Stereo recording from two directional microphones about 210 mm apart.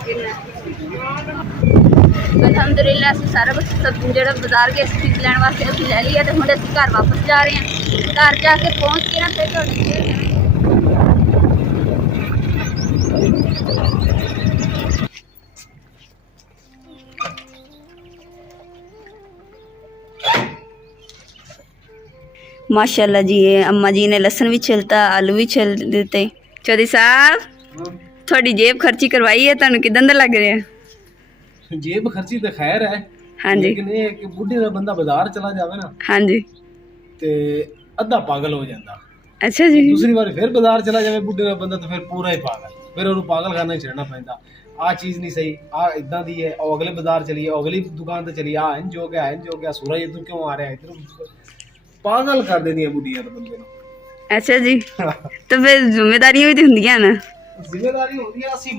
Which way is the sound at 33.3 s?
5° right (ahead or behind).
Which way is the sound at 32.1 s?
25° right (ahead or behind).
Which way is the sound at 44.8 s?
25° right (ahead or behind).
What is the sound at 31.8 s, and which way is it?
Speech, centre (ahead or behind).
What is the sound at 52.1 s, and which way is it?
A man's voice, 10° left (ahead or behind).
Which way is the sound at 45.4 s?
5° right (ahead or behind).